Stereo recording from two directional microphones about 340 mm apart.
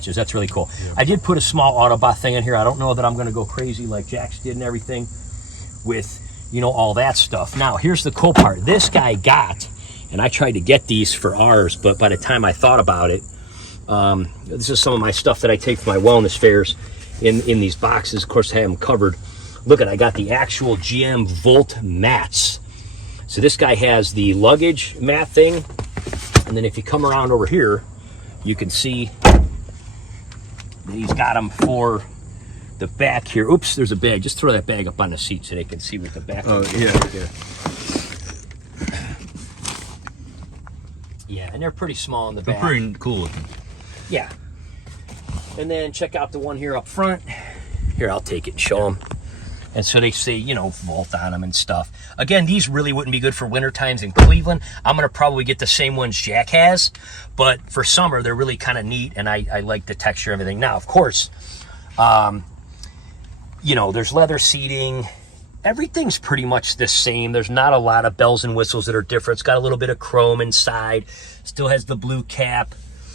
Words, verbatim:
That's really cool. Yeah. I did put a small Autobot thing in here. I don't know that I'm going to go crazy like Jax did and everything with, you know, all that stuff. Now, here's the cool part. This guy got, and I tried to get these for ours, but by the time I thought about it, um, this is some of my stuff that I take for my wellness fairs in, in these boxes. Of course, I have them covered. Look at, I got the actual G M Volt mats. So this guy has the luggage mat thing. And then if you come around over here, you can see he's got them for the back here. Oops, there's a bag. Just throw that bag up on the seat so they can see what the back oh, is. Yeah. Right there. Yeah, and they're pretty small in the back. They're pretty cool looking. Yeah. And then check out the one here up front. Here, I'll take it and show them. And so they say, you know, Volt on them and stuff. Again, these really wouldn't be good for winter times in Cleveland. I'm going to probably get the same ones Jack has. But for summer, they're really kind of neat. And I, I like the texture and everything. Now, of course, um, you know, there's leather seating. Everything's pretty much the same. There's not a lot of bells and whistles that are different. It's got a little bit of chrome inside. Still has the blue cap.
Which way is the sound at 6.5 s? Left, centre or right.
Centre.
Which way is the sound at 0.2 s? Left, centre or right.
Centre.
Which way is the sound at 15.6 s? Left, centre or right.
Centre.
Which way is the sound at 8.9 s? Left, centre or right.
Centre.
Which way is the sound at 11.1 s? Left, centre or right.
Right.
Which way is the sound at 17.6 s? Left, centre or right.
Centre.